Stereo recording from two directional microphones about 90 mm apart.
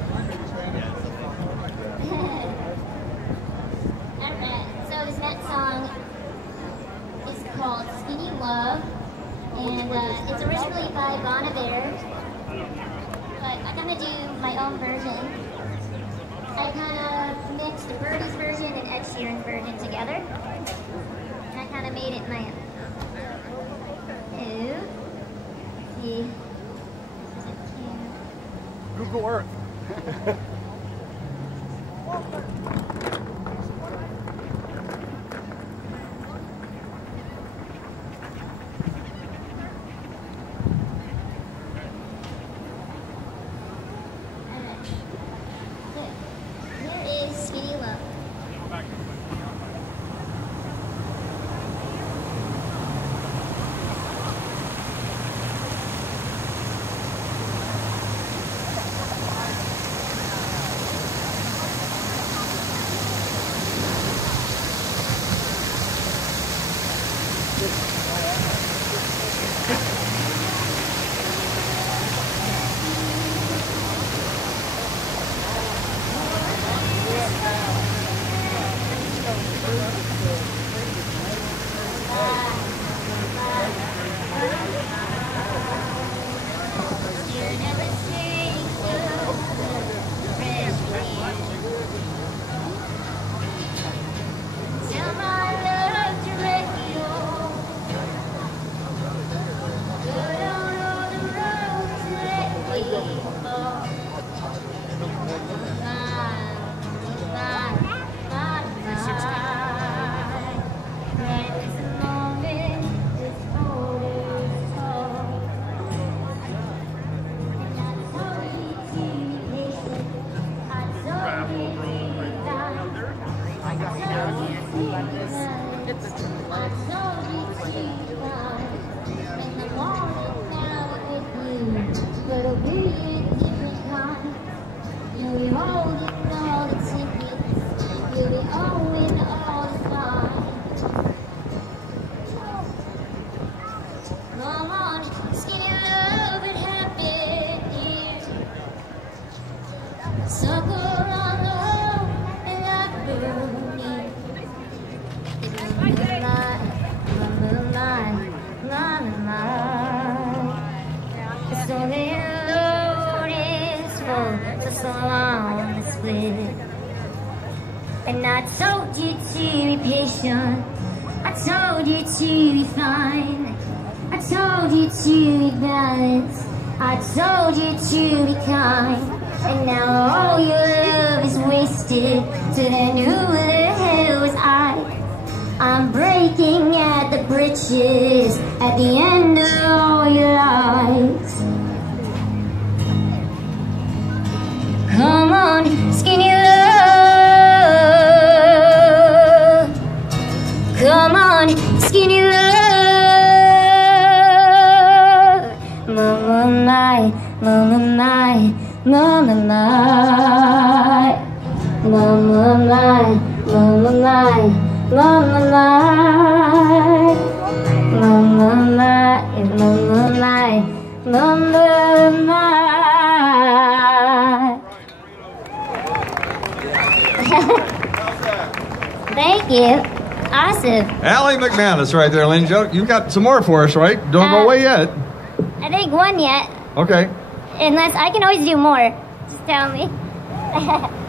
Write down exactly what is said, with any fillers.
Alright, so this next song is called Skinny Love, and uh, it's originally by Bon Iver, but I'm gonna do my own version. I kind of mixed Birdie's version and Ed Sheeran's version together, and I kind of made it my own. Ooh. See. Google Earth. And I told you to be patient, I told you to be fine, I told you to be balanced, I told you to be kind. And now all your love is wasted, so then who the hell was I? I'm breaking at the bridges at the end of all your lies. Come on, skinny love. Come on, skinny love. Mama my, mama my, mama my, mama my, mama my, mama my, mama my, mama my, mama my. Thank you. Awesome. Allie McManus right there, Lynn. You've got some more for us, right? Don't uh, go away yet. I think one yet. Okay. Unless I can always do more. Just tell me.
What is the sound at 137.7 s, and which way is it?
Music, 45° right (ahead or behind).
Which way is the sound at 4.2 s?
45° right (ahead or behind).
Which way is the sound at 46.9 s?
45° left (ahead or behind).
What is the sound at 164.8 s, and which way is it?
Music, 20° right (ahead or behind).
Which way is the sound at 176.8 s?
30° right (ahead or behind).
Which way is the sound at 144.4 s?
45° right (ahead or behind).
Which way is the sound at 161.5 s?
10° right (ahead or behind).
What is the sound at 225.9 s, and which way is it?
Run, 30° right (ahead or behind).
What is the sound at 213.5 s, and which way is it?
Music, centre (ahead or behind).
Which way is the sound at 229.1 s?
5° left (ahead or behind).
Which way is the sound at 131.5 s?
40° right (ahead or behind).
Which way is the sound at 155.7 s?
25° right (ahead or behind).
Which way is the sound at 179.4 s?
30° right (ahead or behind).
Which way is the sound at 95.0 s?
10° right (ahead or behind).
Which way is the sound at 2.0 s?
45° right (ahead or behind).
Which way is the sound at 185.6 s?
35° right (ahead or behind).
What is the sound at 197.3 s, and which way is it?
Music, centre (ahead or behind).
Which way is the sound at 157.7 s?
35° right (ahead or behind).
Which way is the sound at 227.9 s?
30° right (ahead or behind).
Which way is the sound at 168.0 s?
25° right (ahead or behind).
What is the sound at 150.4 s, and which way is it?
Music, 45° right (ahead or behind).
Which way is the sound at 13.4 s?
45° right (ahead or behind).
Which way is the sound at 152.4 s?
45° right (ahead or behind).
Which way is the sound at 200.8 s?
5° left (ahead or behind).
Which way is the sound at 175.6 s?
30° right (ahead or behind).